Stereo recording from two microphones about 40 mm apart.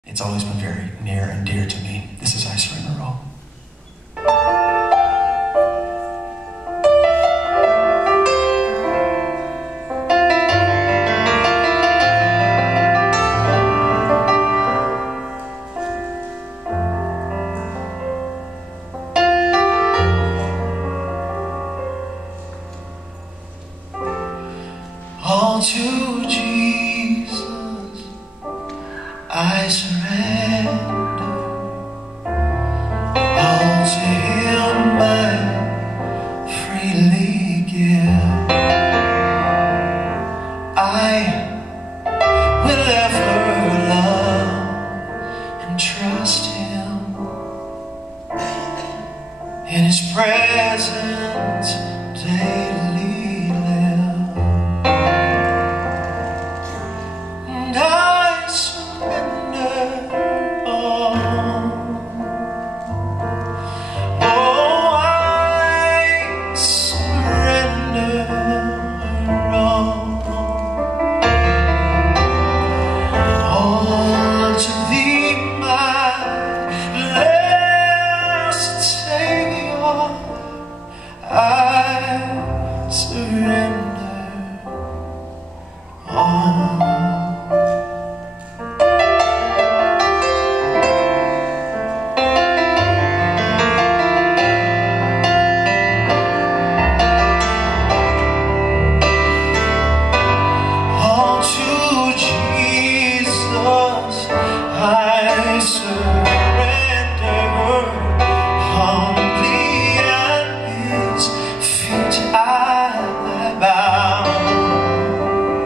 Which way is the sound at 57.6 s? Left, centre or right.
Centre.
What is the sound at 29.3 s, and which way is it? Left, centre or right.
Music, centre.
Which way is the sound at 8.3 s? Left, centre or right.
Centre.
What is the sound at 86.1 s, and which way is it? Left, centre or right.
Music, centre.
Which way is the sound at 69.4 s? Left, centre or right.
Centre.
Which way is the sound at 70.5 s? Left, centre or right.
Centre.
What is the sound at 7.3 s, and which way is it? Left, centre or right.
Music, centre.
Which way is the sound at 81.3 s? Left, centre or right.
Centre.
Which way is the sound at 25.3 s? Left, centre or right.
Centre.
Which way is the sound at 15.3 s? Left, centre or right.
Right.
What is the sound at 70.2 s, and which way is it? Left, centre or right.
Music, right.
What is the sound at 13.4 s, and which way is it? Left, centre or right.
Music, right.